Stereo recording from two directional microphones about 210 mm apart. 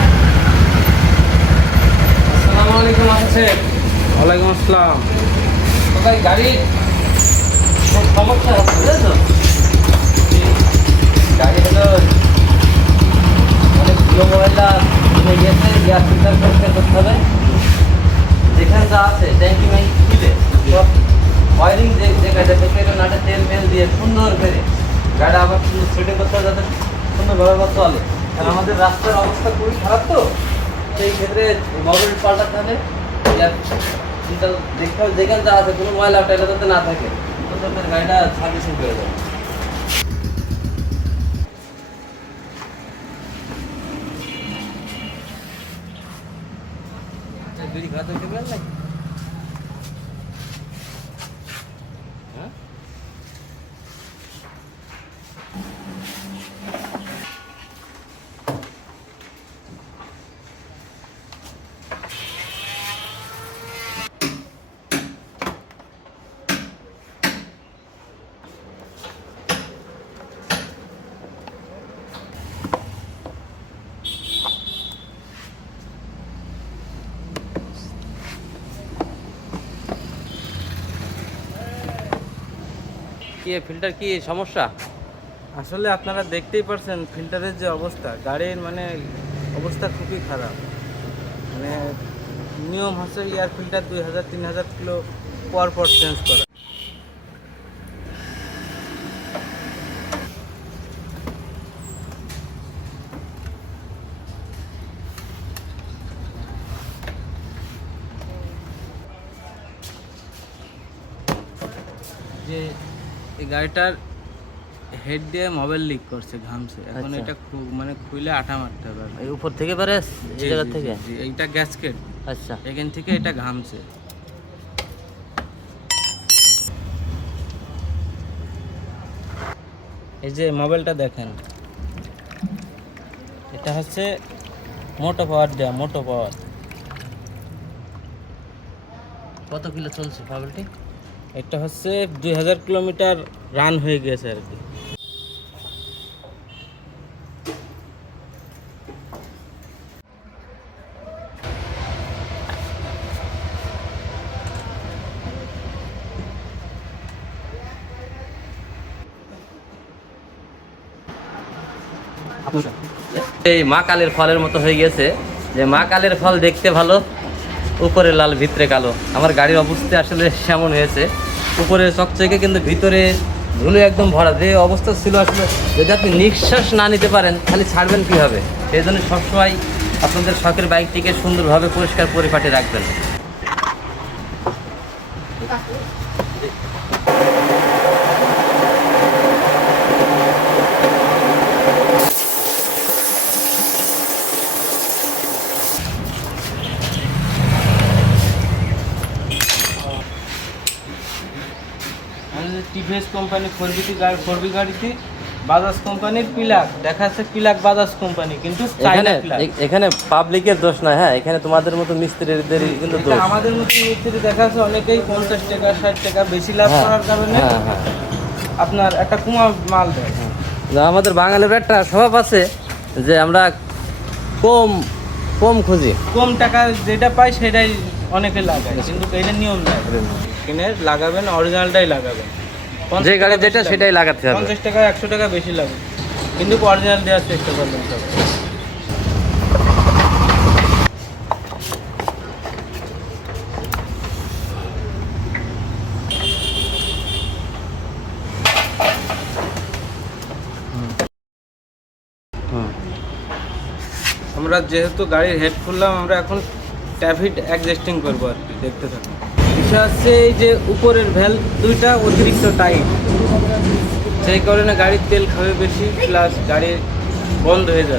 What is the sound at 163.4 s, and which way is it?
Speech, centre (ahead or behind).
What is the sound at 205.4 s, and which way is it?
Speech, 5° left (ahead or behind).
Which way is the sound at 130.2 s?
40° left (ahead or behind).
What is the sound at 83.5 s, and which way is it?
Speech, 5° right (ahead or behind).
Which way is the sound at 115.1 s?
50° left (ahead or behind).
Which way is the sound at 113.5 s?
60° left (ahead or behind).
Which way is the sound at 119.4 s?
5° left (ahead or behind).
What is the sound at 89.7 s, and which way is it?
Speech, 15° left (ahead or behind).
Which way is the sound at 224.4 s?
20° left (ahead or behind).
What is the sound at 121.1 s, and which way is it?
Speech, 55° left (ahead or behind).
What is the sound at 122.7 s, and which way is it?
Speech, 55° left (ahead or behind).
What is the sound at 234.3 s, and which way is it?
Speech, centre (ahead or behind).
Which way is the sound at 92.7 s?
20° left (ahead or behind).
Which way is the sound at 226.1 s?
5° left (ahead or behind).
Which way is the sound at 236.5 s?
5° left (ahead or behind).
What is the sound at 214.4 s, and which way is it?
Speech, 20° left (ahead or behind).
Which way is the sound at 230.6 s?
5° left (ahead or behind).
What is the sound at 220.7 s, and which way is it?
Speech, 20° left (ahead or behind).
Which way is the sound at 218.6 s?
5° left (ahead or behind).